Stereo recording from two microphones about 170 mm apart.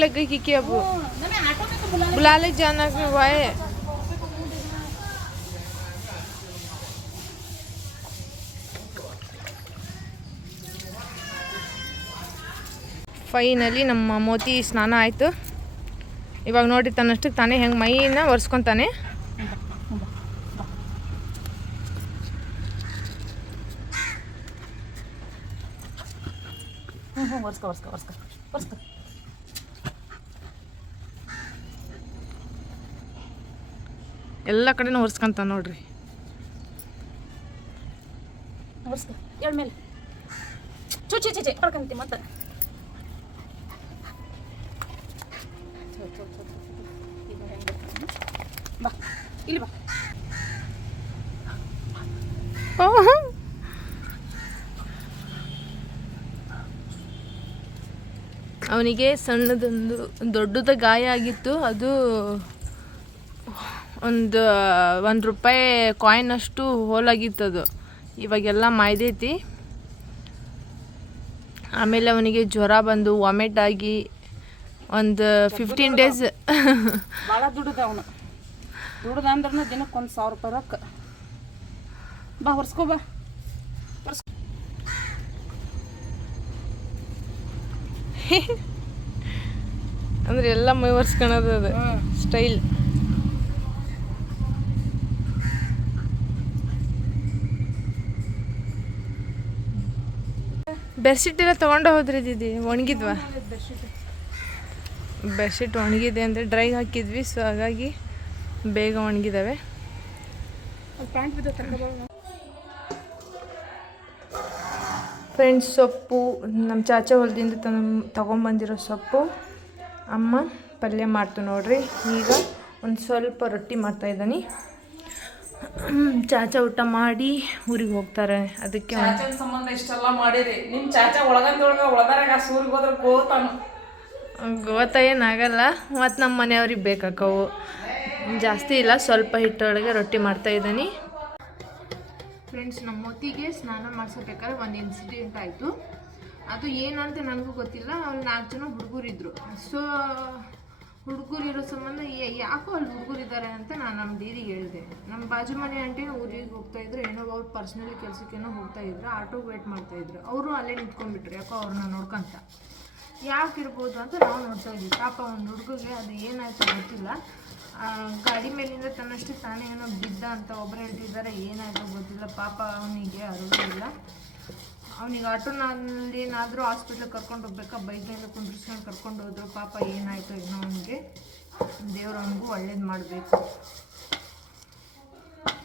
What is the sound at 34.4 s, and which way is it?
Speech, centre (ahead or behind).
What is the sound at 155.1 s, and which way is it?
A woman's voice, 15° right (ahead or behind).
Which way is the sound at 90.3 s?
5° right (ahead or behind).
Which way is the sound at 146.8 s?
15° right (ahead or behind).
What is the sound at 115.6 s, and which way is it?
A woman's voice, 10° right (ahead or behind).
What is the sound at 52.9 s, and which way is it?
Speech, 15° right (ahead or behind).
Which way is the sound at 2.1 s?
Centre (ahead or behind).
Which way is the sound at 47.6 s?
55° right (ahead or behind).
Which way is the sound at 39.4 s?
30° right (ahead or behind).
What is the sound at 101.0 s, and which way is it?
Speech, centre (ahead or behind).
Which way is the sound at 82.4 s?
35° right (ahead or behind).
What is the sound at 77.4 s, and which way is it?
A woman's voice, 30° right (ahead or behind).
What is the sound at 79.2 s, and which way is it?
A woman's voice, 30° right (ahead or behind).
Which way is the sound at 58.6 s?
Centre (ahead or behind).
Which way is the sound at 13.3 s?
Centre (ahead or behind).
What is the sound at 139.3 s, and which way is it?
Speech, centre (ahead or behind).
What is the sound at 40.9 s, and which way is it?
Speech, 25° right (ahead or behind).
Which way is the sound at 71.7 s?
5° left (ahead or behind).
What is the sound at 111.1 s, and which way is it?
Speech, 70° right (ahead or behind).